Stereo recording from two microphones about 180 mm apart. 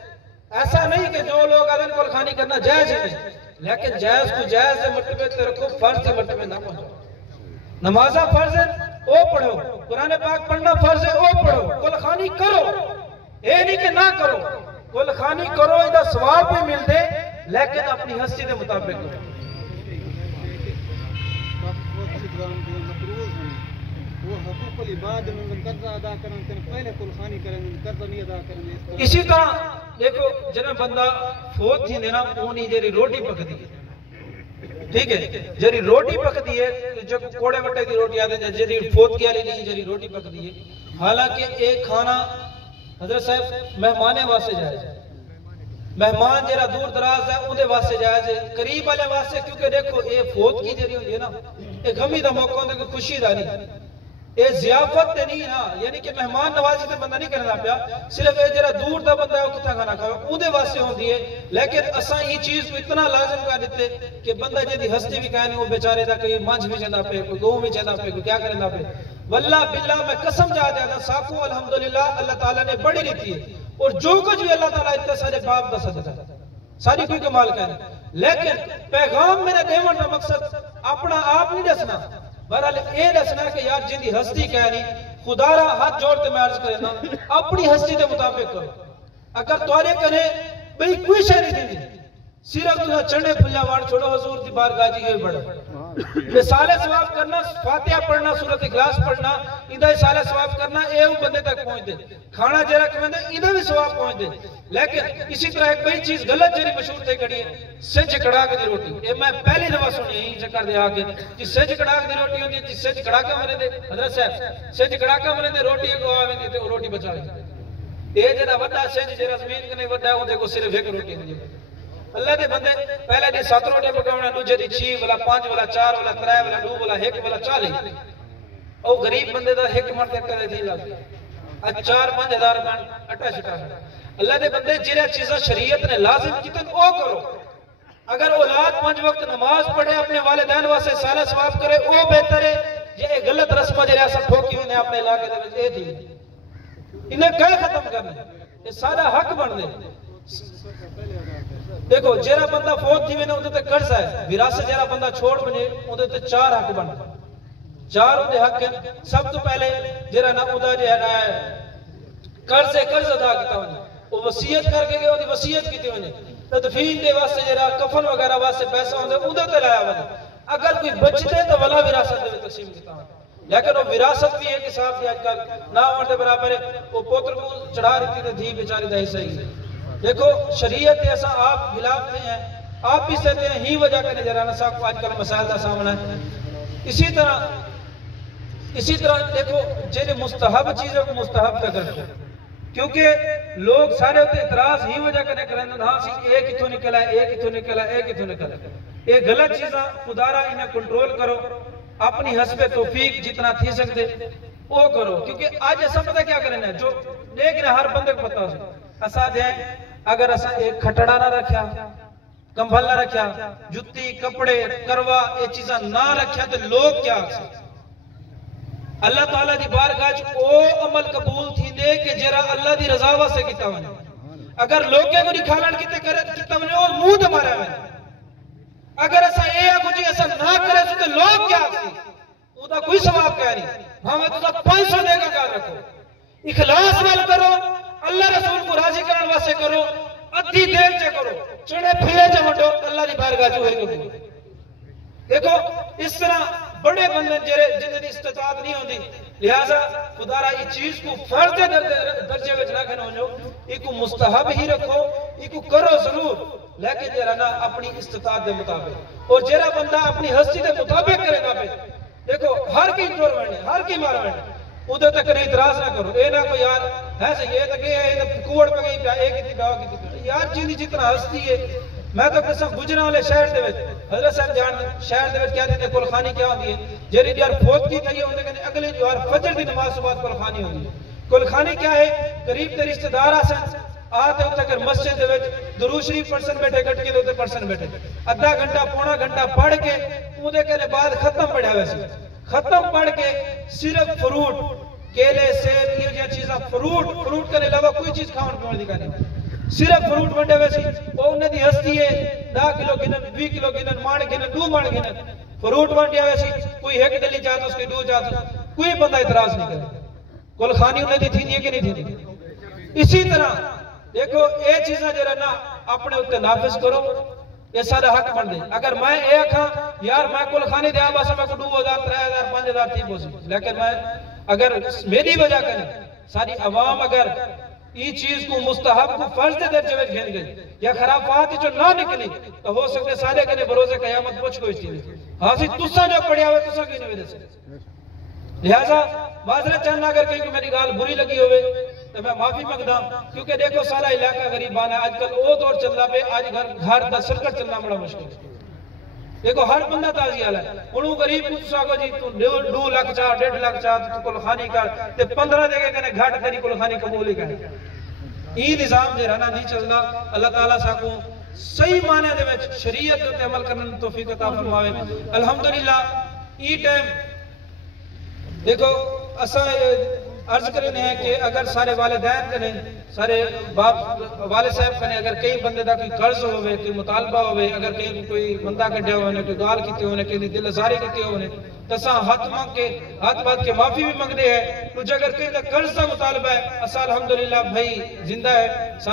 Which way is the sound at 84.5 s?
40° right (ahead or behind).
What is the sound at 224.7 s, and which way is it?
A man's voice, 50° right (ahead or behind).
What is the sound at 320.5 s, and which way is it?
A man's voice, 45° right (ahead or behind).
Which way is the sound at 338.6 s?
40° right (ahead or behind).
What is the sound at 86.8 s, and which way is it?
A man's voice, 40° right (ahead or behind).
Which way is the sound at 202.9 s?
60° left (ahead or behind).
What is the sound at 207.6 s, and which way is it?
A man's voice, 55° right (ahead or behind).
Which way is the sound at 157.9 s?
30° right (ahead or behind).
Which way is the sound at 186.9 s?
35° right (ahead or behind).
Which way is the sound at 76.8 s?
35° right (ahead or behind).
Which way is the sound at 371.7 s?
5° left (ahead or behind).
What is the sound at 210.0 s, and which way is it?
A man's voice, 25° left (ahead or behind).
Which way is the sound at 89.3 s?
35° right (ahead or behind).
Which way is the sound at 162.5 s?
40° right (ahead or behind).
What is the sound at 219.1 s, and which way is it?
A man's voice, 50° right (ahead or behind).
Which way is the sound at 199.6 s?
65° right (ahead or behind).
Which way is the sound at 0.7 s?
45° right (ahead or behind).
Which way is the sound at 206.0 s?
50° right (ahead or behind).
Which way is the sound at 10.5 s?
50° right (ahead or behind).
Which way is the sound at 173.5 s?
35° right (ahead or behind).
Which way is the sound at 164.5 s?
35° right (ahead or behind).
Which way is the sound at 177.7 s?
35° right (ahead or behind).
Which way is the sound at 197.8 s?
60° right (ahead or behind).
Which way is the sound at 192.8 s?
65° right (ahead or behind).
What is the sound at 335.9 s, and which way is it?
A man's voice, 45° right (ahead or behind).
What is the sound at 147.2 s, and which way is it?
A man's voice, 35° right (ahead or behind).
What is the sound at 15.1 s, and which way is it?
A man's voice, 10° right (ahead or behind).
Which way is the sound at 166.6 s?
35° right (ahead or behind).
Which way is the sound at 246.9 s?
50° right (ahead or behind).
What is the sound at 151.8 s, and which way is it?
A man's voice, 35° right (ahead or behind).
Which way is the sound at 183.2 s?
35° right (ahead or behind).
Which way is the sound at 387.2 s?
40° right (ahead or behind).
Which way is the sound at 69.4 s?
35° right (ahead or behind).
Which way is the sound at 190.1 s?
5° right (ahead or behind).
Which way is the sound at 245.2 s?
50° right (ahead or behind).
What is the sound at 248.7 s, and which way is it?
A man's voice, 50° right (ahead or behind).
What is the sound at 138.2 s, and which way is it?
A man's voice, 45° right (ahead or behind).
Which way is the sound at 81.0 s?
35° right (ahead or behind).